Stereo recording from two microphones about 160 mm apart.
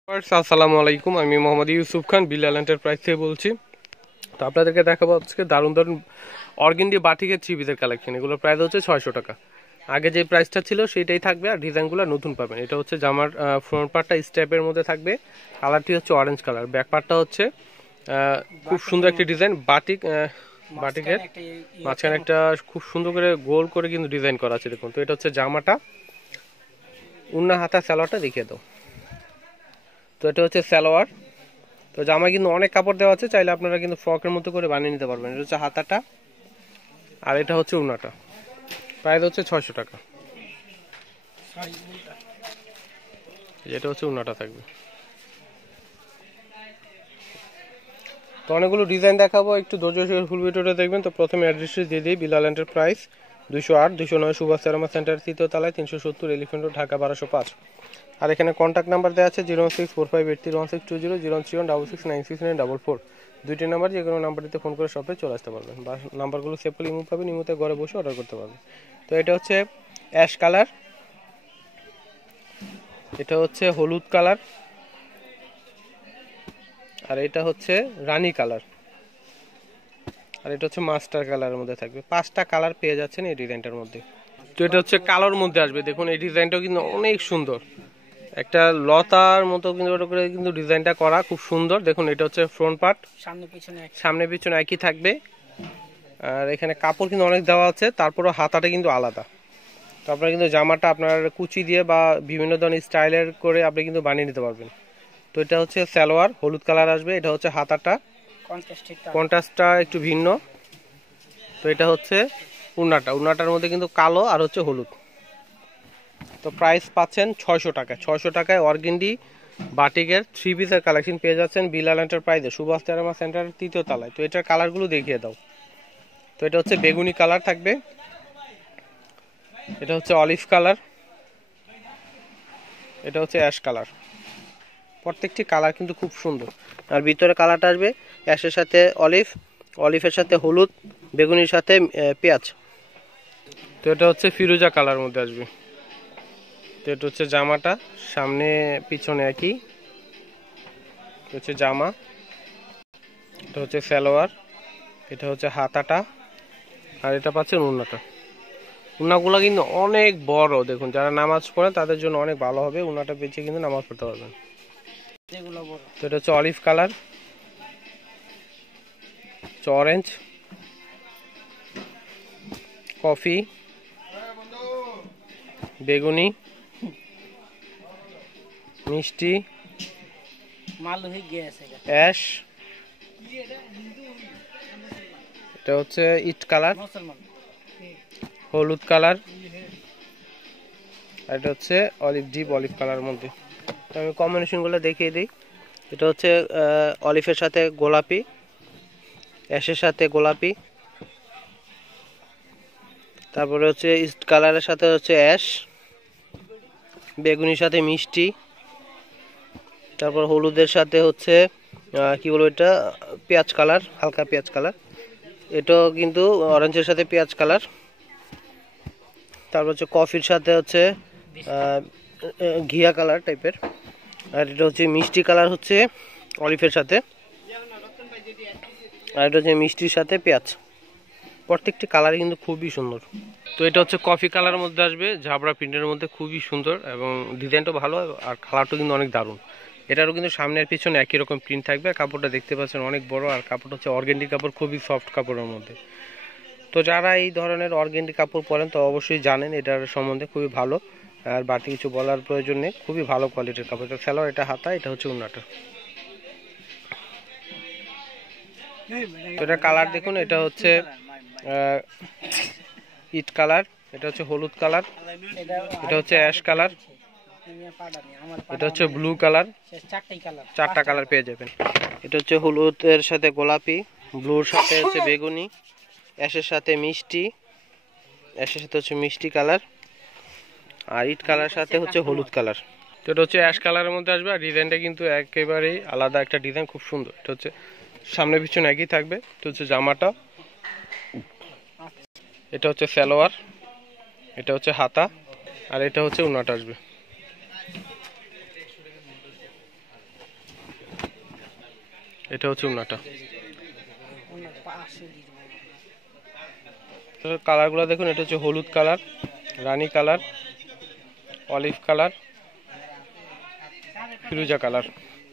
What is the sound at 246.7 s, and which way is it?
Speech, 10° left (ahead or behind).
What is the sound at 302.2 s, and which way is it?
Speech, 10° left (ahead or behind).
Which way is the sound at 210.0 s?
5° left (ahead or behind).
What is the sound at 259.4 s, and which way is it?
A man's voice, 15° left (ahead or behind).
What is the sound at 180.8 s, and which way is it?
Speech, 15° left (ahead or behind).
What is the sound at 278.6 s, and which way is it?
Speech, 5° left (ahead or behind).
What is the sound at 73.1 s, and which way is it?
Speech, 5° left (ahead or behind).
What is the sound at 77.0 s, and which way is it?
Speech, 5° left (ahead or behind).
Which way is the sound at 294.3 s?
10° left (ahead or behind).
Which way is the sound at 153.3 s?
5° left (ahead or behind).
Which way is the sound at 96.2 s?
5° left (ahead or behind).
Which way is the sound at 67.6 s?
10° left (ahead or behind).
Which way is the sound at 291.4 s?
15° left (ahead or behind).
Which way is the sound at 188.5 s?
10° left (ahead or behind).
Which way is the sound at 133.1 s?
5° left (ahead or behind).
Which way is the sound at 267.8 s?
15° left (ahead or behind).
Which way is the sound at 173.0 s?
15° left (ahead or behind).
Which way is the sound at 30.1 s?
10° left (ahead or behind).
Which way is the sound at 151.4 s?
10° left (ahead or behind).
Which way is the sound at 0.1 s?
5° left (ahead or behind).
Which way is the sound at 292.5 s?
10° left (ahead or behind).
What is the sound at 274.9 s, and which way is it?
Speech, 5° left (ahead or behind).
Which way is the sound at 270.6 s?
10° left (ahead or behind).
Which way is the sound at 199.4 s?
5° left (ahead or behind).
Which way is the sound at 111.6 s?
10° left (ahead or behind).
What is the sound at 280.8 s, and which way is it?
Speech, 10° left (ahead or behind).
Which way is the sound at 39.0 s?
25° left (ahead or behind).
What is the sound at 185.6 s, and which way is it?
Speech, 25° left (ahead or behind).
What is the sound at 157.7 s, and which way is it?
Speech, 15° left (ahead or behind).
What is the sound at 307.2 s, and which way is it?
Speech, 10° left (ahead or behind).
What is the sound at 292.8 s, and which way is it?
Speech, 10° left (ahead or behind).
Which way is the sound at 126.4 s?
5° left (ahead or behind).